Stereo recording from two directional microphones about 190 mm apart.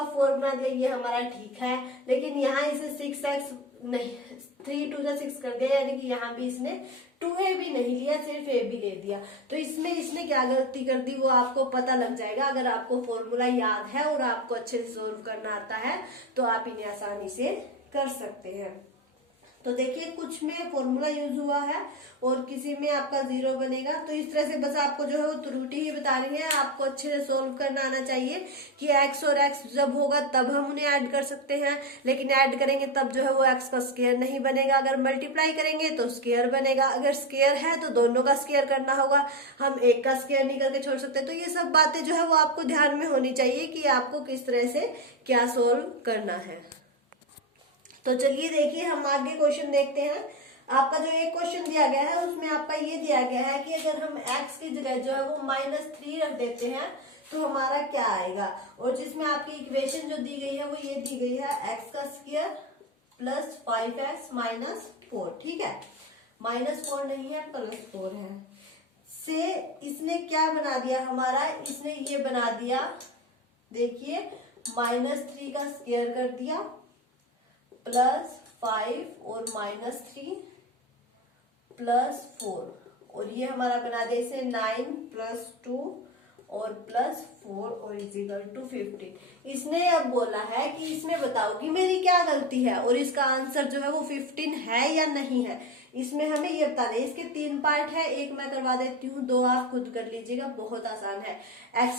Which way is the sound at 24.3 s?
50° right (ahead or behind).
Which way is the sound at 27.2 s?
50° right (ahead or behind).